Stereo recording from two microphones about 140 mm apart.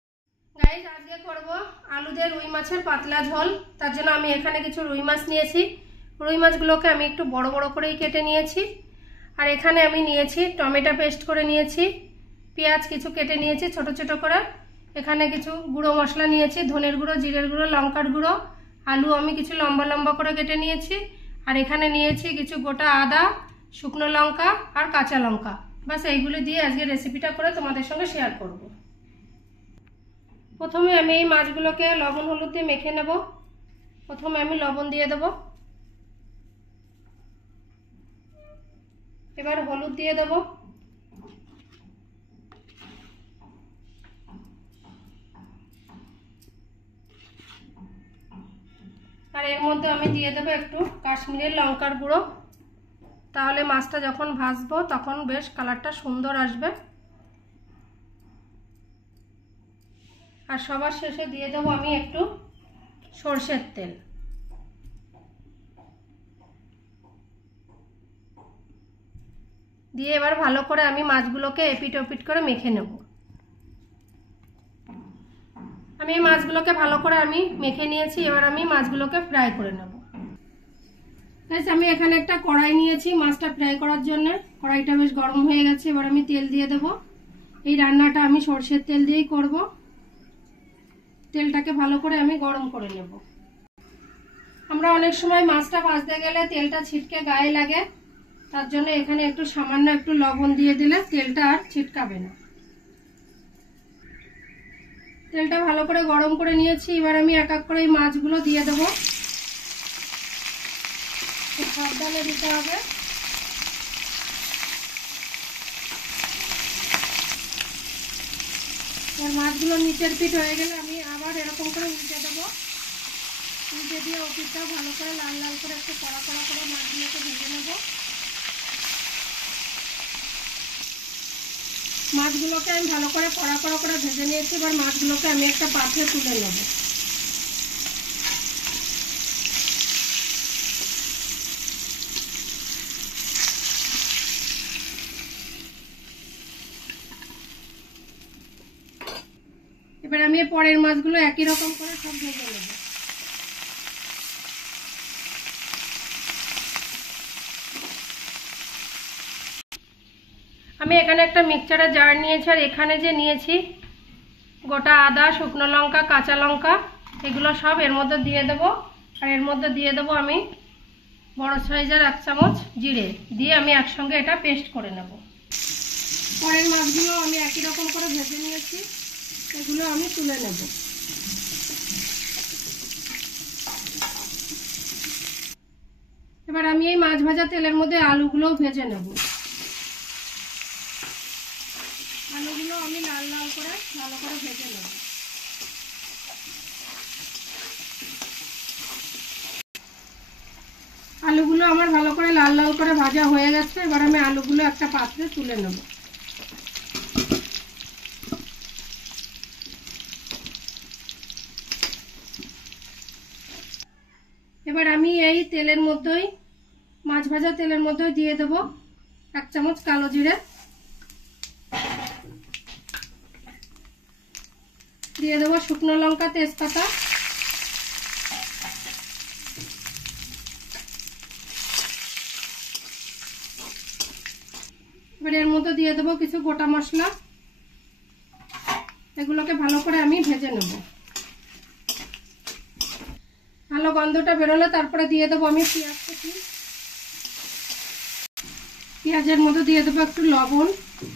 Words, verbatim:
Guys আজকে করব আলু দিয়ে রুই মাছের পাতলা ঝোল। তার জন্য আমি এখানে কিছু রুই মাছ নিয়েছি। রুই মাছগুলোকে আমি একটু বড় বড় করেই কেটে নিয়েছি। আর এখানে আমি নিয়েছি টমেটো পেস্ট করে নিয়েছি, পেঁয়াজ কিছু কেটে নিয়েছি ছোট ছোট করে। এখানে কিছু গুঁড়ো মশলা নিয়েছি, ধনের গুঁড়ো, জিরের গুঁড়ো, লঙ্কার গুঁড়ো। আলু আমি কিছু লম্বা লম্বা করে কেটে নিয়েছি। আর এখানে নিয়েছি কিছু গোটা আদা, শুকনো লঙ্কা আর কাঁচা লঙ্কা। বাস এইগুলো দিয়ে আজকে রেসিপিটা করে তোমাদের সঙ্গে শেয়ার করব। প্রথমে আমি এই মাছগুলোকে লবণ হলুদ দিয়ে মেখে নেব। প্রথমে আমি লবণ দিয়ে দেব, এবার হলুদ দিয়ে দেব, আর এর মধ্যে আমি দিয়ে দেব একটু কাশ্মীরের লঙ্কার গুঁড়ো। তাহলে মাছটা যখন ভাজবো তখন বেশ কালারটা সুন্দর আসবে। আর সবার শেষে দিয়ে দেবো আমি একটু সরষের তেল। দিয়ে এবার ভালো করে আমি মাছগুলোকে এপিট ওপিট করে মেখে নেব। আমি এই মাছগুলোকে ভালো করে আমি মেখে নিয়েছি। এবার আমি মাছগুলোকে ফ্রাই করে নেব। আমি এখানে একটা কড়াই নিয়েছি মাছটা ফ্রাই করার জন্য। কড়াইটা বেশ গরম হয়ে গেছে। এবার আমি তেল দিয়ে দেব। এই রান্নাটা আমি সরষের তেল দিয়েই করব। তেলটাকে ভালো করে আমি গরম করে নেব। আমরা অনেক সময় মাছটা ভাজতে গেলে তেলটা ছিটকে গায়ে লাগে, তার জন্য এখানে একটু সামান্য একটু লবণ দিয়ে দিলে তেলটা আর ছিটকাবে না। তেলটা ভালো করে গরম করে নিয়েছি। এবার আমি এক এক করে এই মাছগুলো দিয়ে দেবো। সাবধানে দিতে হবে। মাছগুলো নিচের পিঠ হয়ে গেলে আমি আবার এরকম করে উল্টে দেবো। উল্টে দিয়ে ওপিঠটা ভালো করে লাল লাল করে একটু কড়া কড়া করে মাছগুলোকে ভেজে নেব। মাছগুলোকে আমি ভালো করে কড়া কড়া করে ভেজে নিয়েছি। এবার মাছগুলোকে আমি একটা পাত্রে তুলে নেব। এবার আমি পরের মাছগুলো একই রকম করে সব ভেজে নেব। আমি এখানে একটা মিক্সচারের জার নিয়েছি। আর এখানে যে নিয়েছি গোটা আদা, শুকনো লঙ্কা, কাঁচা লঙ্কা, এগুলো সব এর মধ্যে দিয়ে দেব। আর এর মধ্যে দিয়ে দেব আমি বড় সাইজের এক চামচ জিরে, দিয়ে আমি একসঙ্গে এটা পেস্ট করে নেব। পরের মাছগুলো আমি একই রকম করে ভেজে নিয়েছি, এগুলো আমি তুলে নেব। এবার আমি এই মাছ ভাজা তেলের মধ্যে আলুগুলোও ভেজে নেব। আলুগুলো আমি লাল লাল করে ভালো করে ভেজে নেব। আলুগুলো আমার ভালো করে লাল লাল করে ভাজা হয়ে গেছে। এবার আমি আলুগুলো একটা পাত্রে তুলে নেব। এবার আমি এই তেলের মধ্যেই মাছ ভাজা তেলের মধ্যে দিয়ে দেব এক চামচ কালো জিরে, দিয়ে দেবো শুকনো লঙ্কা, তেজপাতা, এবার এর মধ্যে দিয়ে দেবো কিছু গোটা মশলা। এগুলোকে ভালো করে আমি ভেজে নেব। ভালো গন্ধটা বেরোলে তারপরে দিয়ে দেবো আমি পেঁয়াজ কুচি। পেঁয়াজের মধ্যে দিয়ে দেবো একটু লবণ,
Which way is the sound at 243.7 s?
90° left.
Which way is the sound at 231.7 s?
5° left (ahead or behind).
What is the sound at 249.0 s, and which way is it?
A woman's voice, 90° left.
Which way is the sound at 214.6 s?
90° left.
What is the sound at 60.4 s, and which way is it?
A woman's voice, 30° right (ahead or behind).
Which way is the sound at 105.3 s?
85° left.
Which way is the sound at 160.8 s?
25° right (ahead or behind).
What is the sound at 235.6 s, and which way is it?
Speech, 75° left (ahead or behind).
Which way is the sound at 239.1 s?
90° left.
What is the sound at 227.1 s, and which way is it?
Frying, 5° left (ahead or behind).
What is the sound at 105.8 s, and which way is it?
A woman's voice, 65° left (ahead or behind).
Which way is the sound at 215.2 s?
75° left (ahead or behind).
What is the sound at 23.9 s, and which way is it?
A woman's voice, centre (ahead or behind).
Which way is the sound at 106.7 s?
90° left.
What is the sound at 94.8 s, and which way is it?
A woman's voice, 50° left (ahead or behind).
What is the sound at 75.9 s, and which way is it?
A woman's voice, 40° right (ahead or behind).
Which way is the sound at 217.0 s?
70° left (ahead or behind).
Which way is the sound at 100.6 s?
90° left.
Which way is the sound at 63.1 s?
25° right (ahead or behind).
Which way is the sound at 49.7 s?
75° right (ahead or behind).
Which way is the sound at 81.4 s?
70° left (ahead or behind).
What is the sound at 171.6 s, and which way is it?
Speech, 25° right (ahead or behind).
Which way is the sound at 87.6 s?
80° left.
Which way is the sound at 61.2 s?
65° right (ahead or behind).